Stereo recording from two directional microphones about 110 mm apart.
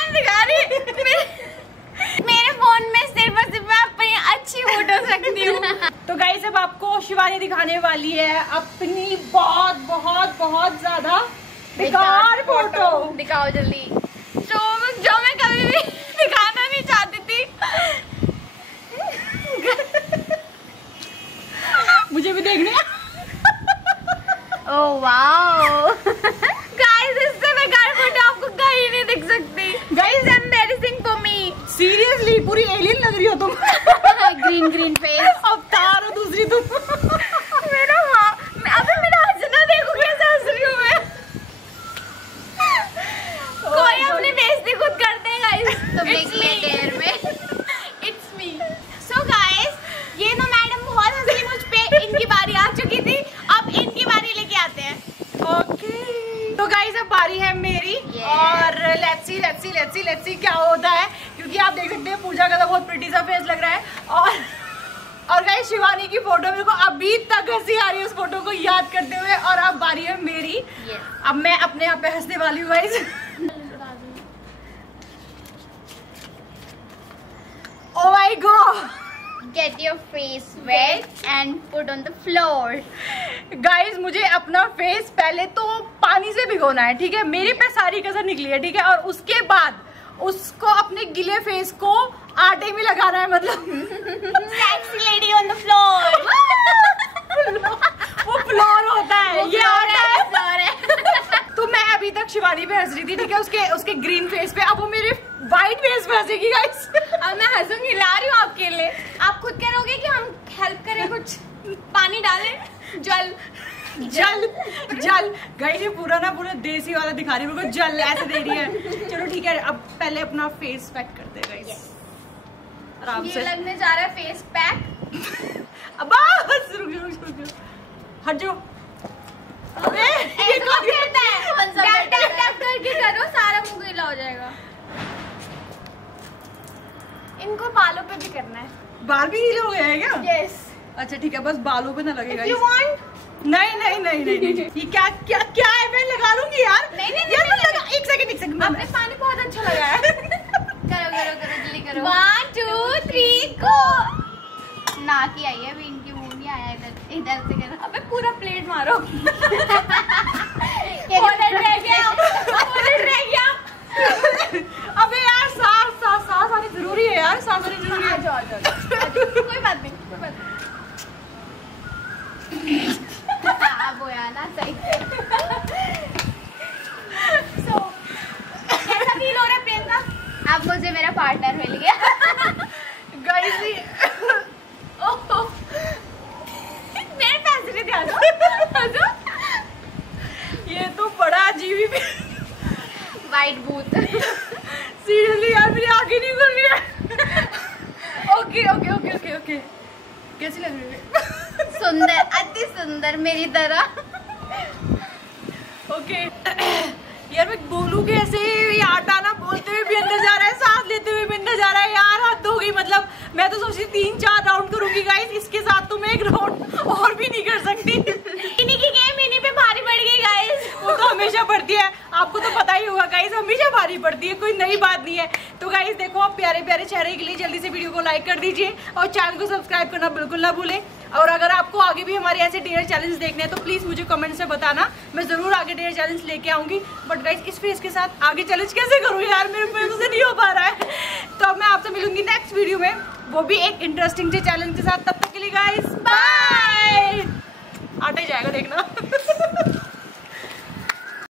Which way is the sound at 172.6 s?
Centre (ahead or behind).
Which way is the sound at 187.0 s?
10° left (ahead or behind).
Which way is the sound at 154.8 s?
Centre (ahead or behind).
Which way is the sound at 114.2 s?
Centre (ahead or behind).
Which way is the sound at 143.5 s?
Centre (ahead or behind).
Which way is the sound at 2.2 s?
Centre (ahead or behind).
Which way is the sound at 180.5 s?
10° right (ahead or behind).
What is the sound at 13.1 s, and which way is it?
A woman's voice, 10° right (ahead or behind).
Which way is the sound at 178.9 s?
20° left (ahead or behind).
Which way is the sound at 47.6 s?
Centre (ahead or behind).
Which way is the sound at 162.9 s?
15° left (ahead or behind).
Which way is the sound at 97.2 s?
5° right (ahead or behind).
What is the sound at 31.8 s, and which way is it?
A woman's voice, 20° left (ahead or behind).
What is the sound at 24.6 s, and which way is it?
Speech, 20° right (ahead or behind).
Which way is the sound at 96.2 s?
10° right (ahead or behind).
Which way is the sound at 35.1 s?
25° left (ahead or behind).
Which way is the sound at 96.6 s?
10° left (ahead or behind).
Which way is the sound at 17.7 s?
20° left (ahead or behind).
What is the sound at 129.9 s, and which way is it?
A woman's voice, centre (ahead or behind).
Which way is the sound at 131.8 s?
10° left (ahead or behind).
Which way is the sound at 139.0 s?
Centre (ahead or behind).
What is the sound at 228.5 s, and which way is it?
A woman's voice, centre (ahead or behind).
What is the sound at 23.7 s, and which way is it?
Snicker, 20° left (ahead or behind).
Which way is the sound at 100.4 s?
5° right (ahead or behind).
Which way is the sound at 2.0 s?
10° left (ahead or behind).